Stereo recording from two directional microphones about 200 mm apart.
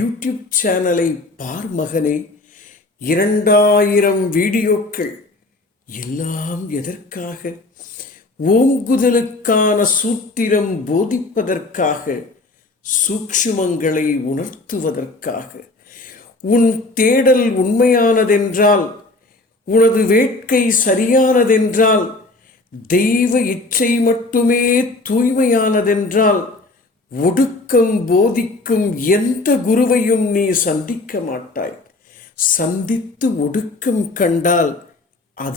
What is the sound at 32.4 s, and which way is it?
Beatboxing, 45° left (ahead or behind).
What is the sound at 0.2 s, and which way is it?
Speech, 45° left (ahead or behind).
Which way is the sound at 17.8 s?
45° left (ahead or behind).